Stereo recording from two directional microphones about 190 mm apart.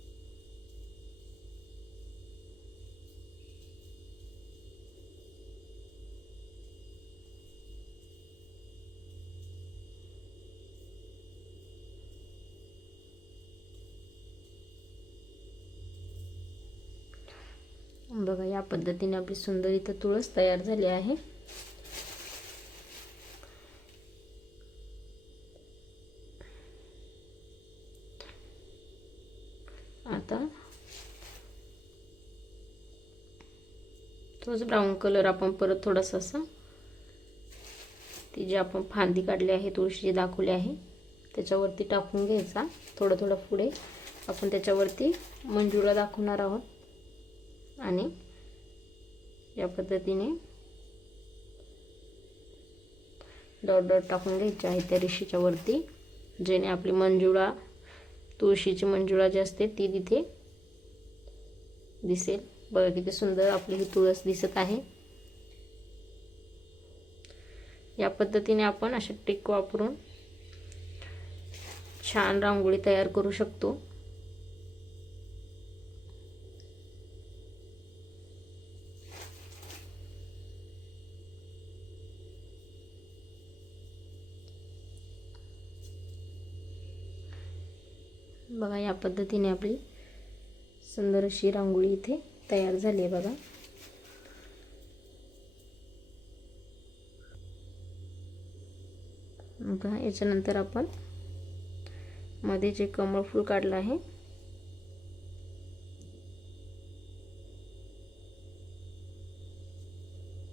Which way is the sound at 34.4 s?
Centre (ahead or behind).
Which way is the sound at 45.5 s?
20° left (ahead or behind).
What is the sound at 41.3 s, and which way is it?
Speech, 15° left (ahead or behind).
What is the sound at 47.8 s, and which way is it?
Speech, 10° left (ahead or behind).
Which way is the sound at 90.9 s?
10° left (ahead or behind).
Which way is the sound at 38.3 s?
5° left (ahead or behind).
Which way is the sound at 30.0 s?
20° left (ahead or behind).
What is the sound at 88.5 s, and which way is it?
A woman's voice, centre (ahead or behind).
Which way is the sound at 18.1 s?
5° left (ahead or behind).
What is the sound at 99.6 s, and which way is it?
A woman's voice, 10° left (ahead or behind).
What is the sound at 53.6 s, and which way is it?
Speech, 20° left (ahead or behind).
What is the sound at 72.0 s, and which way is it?
Speech, 5° left (ahead or behind).